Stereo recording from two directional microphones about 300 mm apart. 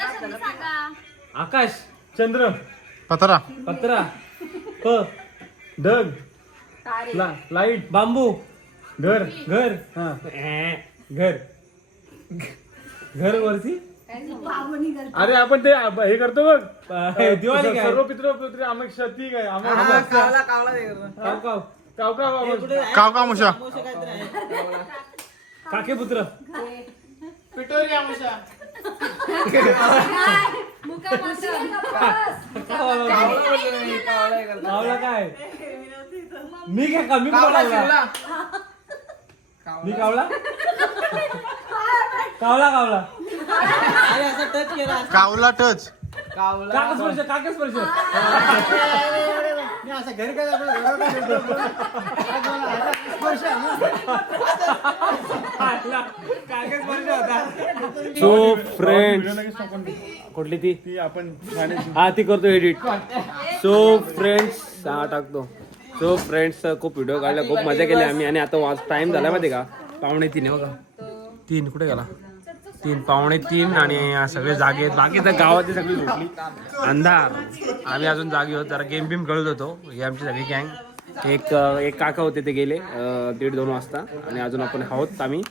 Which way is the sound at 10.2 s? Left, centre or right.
Right.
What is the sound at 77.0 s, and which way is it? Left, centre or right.
A man's voice, right.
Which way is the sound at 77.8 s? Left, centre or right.
Centre.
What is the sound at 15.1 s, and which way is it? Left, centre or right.
Speech, centre.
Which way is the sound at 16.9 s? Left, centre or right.
Right.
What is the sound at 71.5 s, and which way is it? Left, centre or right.
Speech, centre.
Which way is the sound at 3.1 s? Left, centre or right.
Centre.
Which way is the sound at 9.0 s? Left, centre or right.
Centre.